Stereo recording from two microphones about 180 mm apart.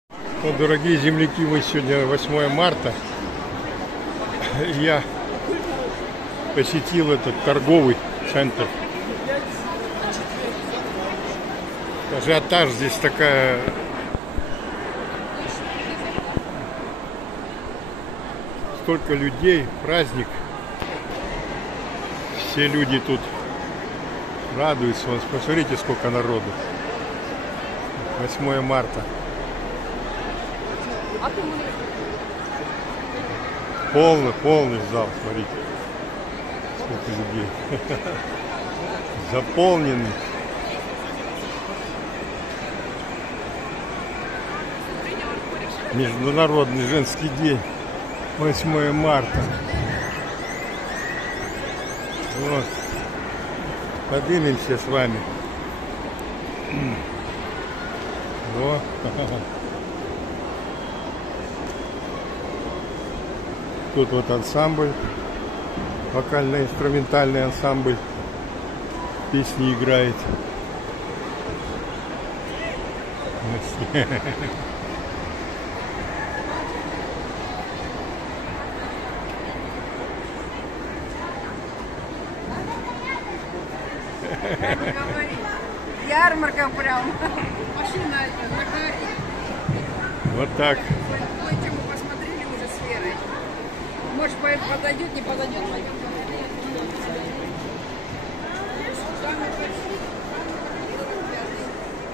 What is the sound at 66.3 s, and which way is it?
Speech, 15° left (ahead or behind).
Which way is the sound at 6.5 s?
10° right (ahead or behind).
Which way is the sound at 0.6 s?
Centre (ahead or behind).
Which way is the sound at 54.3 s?
15° right (ahead or behind).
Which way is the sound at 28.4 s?
10° right (ahead or behind).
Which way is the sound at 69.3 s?
25° left (ahead or behind).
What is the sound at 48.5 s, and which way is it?
Speech, 5° left (ahead or behind).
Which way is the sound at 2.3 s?
Centre (ahead or behind).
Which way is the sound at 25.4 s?
Centre (ahead or behind).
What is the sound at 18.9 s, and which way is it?
Speech, 10° right (ahead or behind).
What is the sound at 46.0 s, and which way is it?
Speech, 5° left (ahead or behind).